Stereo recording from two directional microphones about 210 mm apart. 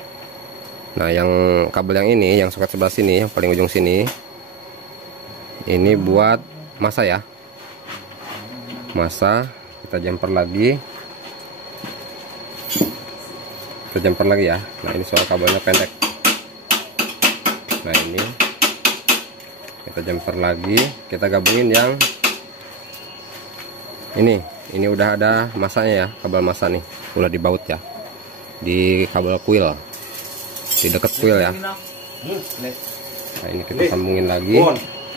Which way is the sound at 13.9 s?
55° right (ahead or behind).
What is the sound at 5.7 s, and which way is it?
Speech, 55° right (ahead or behind).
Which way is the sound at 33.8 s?
45° right (ahead or behind).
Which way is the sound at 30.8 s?
45° right (ahead or behind).